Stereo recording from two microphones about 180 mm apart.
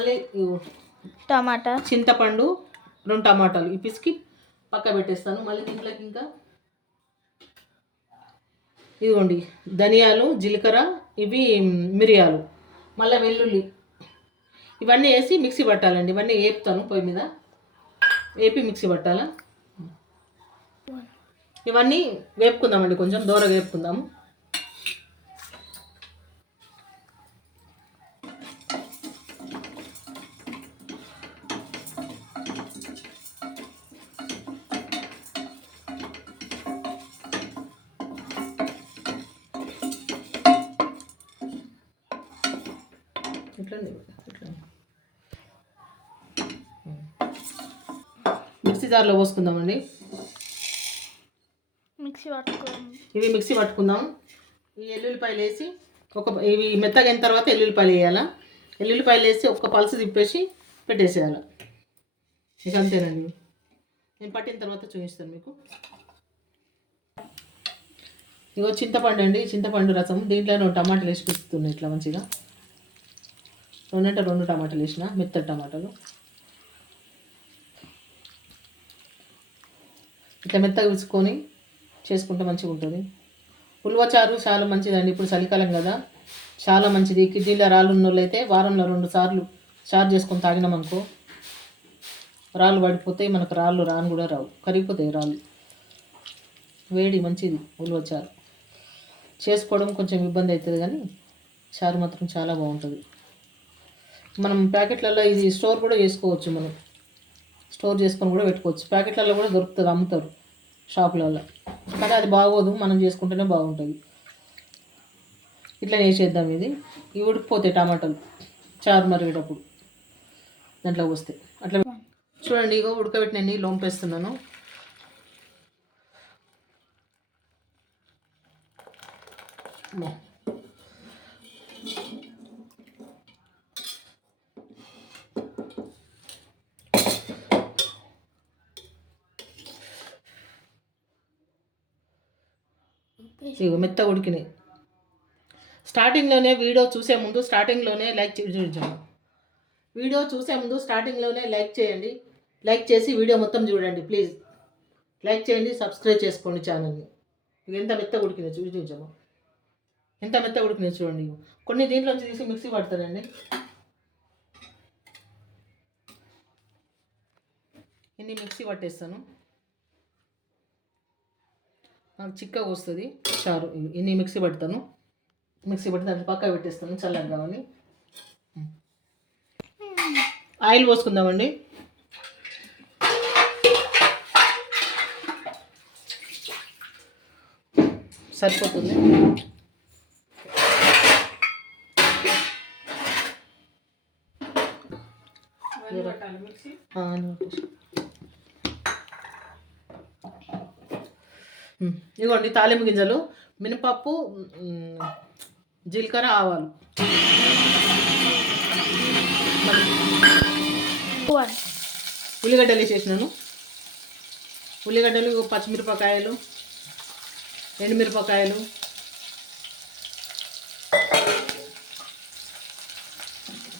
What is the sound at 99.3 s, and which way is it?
Speech, 25° right (ahead or behind).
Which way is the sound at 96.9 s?
25° right (ahead or behind).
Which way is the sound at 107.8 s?
25° right (ahead or behind).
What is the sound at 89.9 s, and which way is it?
Speech, 25° right (ahead or behind).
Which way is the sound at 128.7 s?
5° left (ahead or behind).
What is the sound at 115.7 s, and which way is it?
Speech, 20° right (ahead or behind).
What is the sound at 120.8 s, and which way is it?
Speech, 20° right (ahead or behind).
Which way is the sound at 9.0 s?
70° right (ahead or behind).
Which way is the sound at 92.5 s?
25° right (ahead or behind).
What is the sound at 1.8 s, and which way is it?
Speech, 70° right (ahead or behind).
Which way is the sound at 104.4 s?
20° right (ahead or behind).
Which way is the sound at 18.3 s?
70° right (ahead or behind).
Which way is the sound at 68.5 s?
30° right (ahead or behind).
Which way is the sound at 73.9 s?
25° right (ahead or behind).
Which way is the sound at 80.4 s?
20° right (ahead or behind).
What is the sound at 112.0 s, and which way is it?
Speech, 20° right (ahead or behind).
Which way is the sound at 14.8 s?
70° right (ahead or behind).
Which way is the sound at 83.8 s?
20° right (ahead or behind).